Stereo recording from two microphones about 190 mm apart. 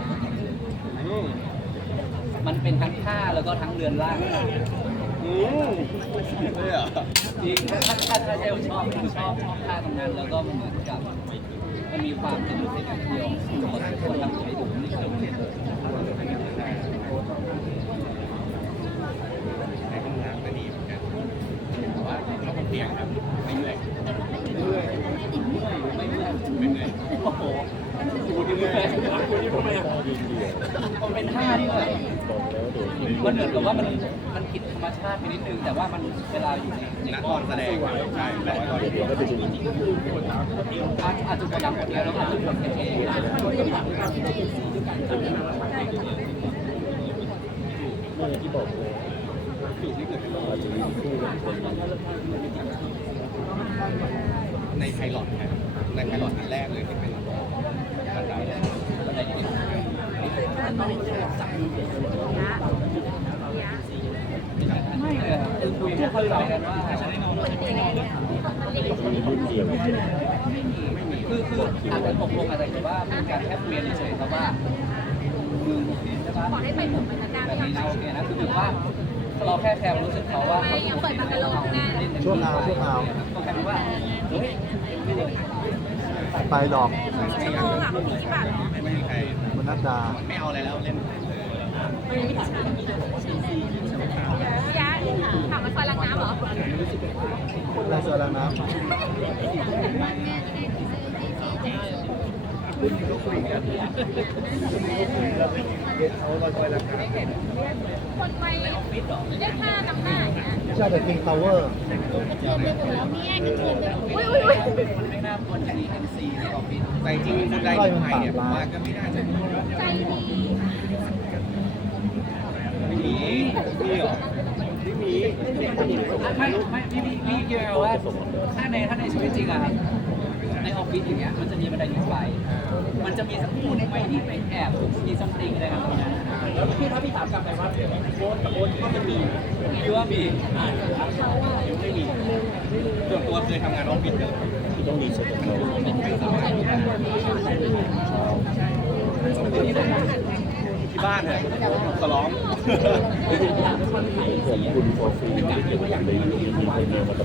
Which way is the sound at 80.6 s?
20° right (ahead or behind).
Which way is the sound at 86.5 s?
20° right (ahead or behind).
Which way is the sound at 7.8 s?
25° left (ahead or behind).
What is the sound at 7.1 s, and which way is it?
Speech, 50° left (ahead or behind).